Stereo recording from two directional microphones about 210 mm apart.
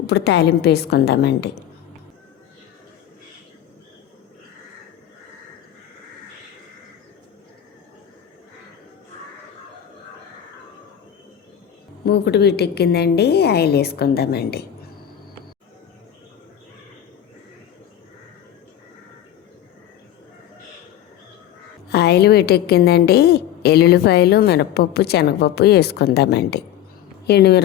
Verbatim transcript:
ఇప్పుడు తాలింపు వేసుకుందామండి. మూకుడు వీటెక్కిందండి, ఆయిల్ వేసుకుందామండి. ఆయిల్ వీటెక్కిందండి, ఎల్లుల్లిపాయలు, మినపప్పు, శనగపప్పు వేసుకుందామండి. ఎండుమిరప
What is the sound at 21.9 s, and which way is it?
A woman's voice, 50° left (ahead or behind).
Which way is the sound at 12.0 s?
50° left (ahead or behind).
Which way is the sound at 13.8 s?
50° left (ahead or behind).